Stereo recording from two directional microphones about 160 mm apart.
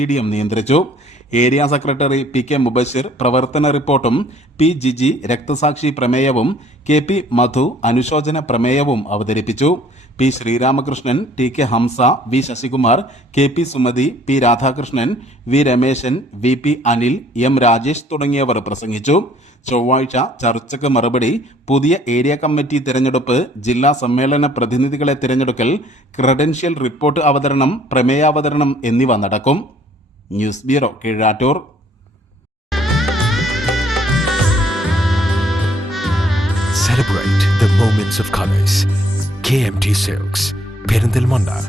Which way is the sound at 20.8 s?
45° left (ahead or behind).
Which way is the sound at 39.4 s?
Centre (ahead or behind).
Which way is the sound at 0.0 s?
45° left (ahead or behind).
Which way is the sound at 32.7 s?
Centre (ahead or behind).